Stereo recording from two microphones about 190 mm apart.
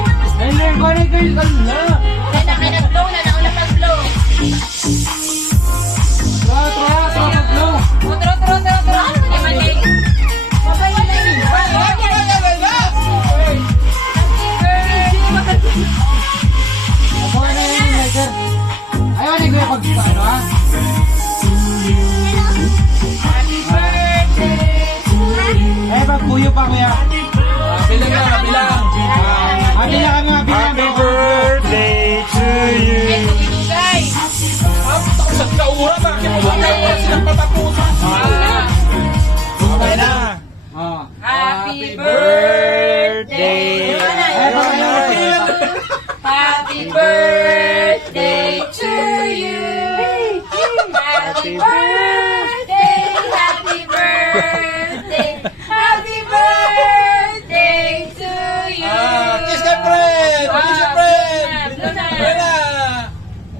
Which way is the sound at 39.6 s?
Centre (ahead or behind).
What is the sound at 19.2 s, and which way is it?
Music, 20° left (ahead or behind).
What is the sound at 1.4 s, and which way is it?
Speech, centre (ahead or behind).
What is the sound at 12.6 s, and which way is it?
Music, centre (ahead or behind).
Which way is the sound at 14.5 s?
Centre (ahead or behind).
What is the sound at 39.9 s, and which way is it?
Speech, 20° right (ahead or behind).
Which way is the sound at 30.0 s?
20° left (ahead or behind).